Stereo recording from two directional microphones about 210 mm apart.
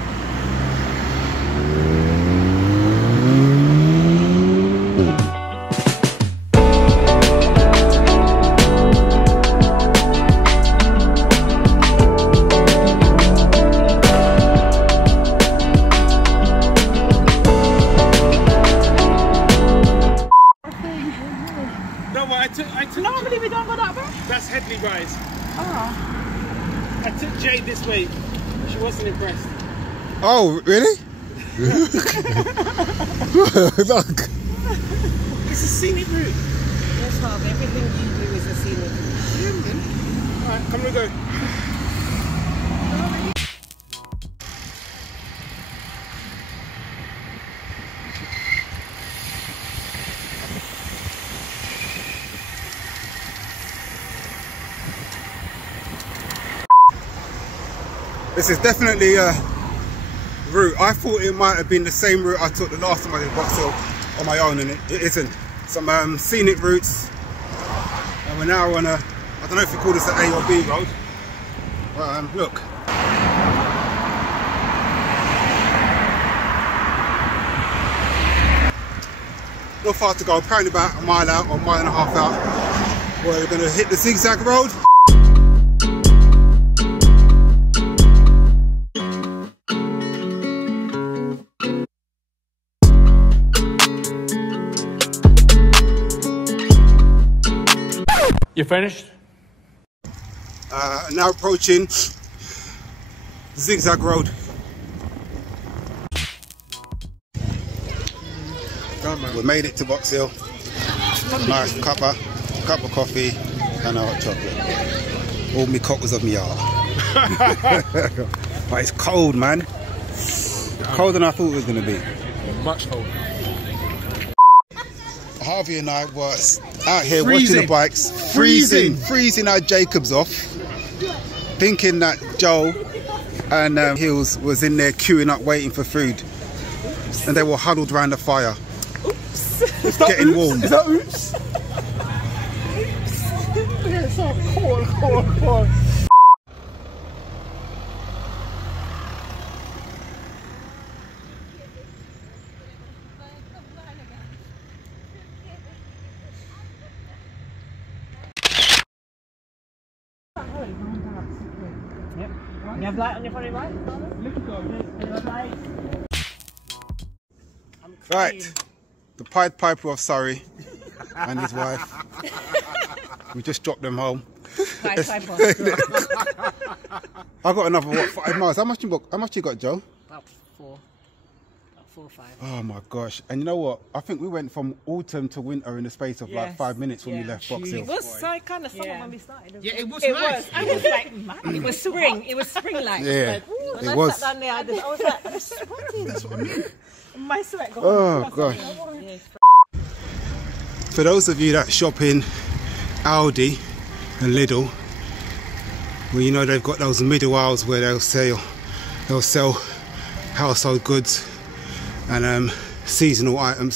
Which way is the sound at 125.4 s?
45° left (ahead or behind).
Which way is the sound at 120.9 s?
10° right (ahead or behind).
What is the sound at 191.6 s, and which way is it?
Speech, 45° left (ahead or behind).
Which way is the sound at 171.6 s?
15° left (ahead or behind).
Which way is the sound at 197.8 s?
15° right (ahead or behind).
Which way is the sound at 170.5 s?
15° left (ahead or behind).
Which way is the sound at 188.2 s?
30° left (ahead or behind).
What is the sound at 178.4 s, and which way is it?
Speech, 20° right (ahead or behind).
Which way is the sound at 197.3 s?
Centre (ahead or behind).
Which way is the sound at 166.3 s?
Centre (ahead or behind).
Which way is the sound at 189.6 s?
10° left (ahead or behind).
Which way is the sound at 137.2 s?
5° left (ahead or behind).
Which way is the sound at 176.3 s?
10° left (ahead or behind).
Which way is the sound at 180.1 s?
20° left (ahead or behind).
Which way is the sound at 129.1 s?
25° left (ahead or behind).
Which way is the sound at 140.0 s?
Centre (ahead or behind).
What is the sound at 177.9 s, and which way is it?
A man's voice, 5° left (ahead or behind).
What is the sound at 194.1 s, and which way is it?
Speech, 15° left (ahead or behind).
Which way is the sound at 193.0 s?
5° right (ahead or behind).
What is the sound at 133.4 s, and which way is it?
Speech, 5° left (ahead or behind).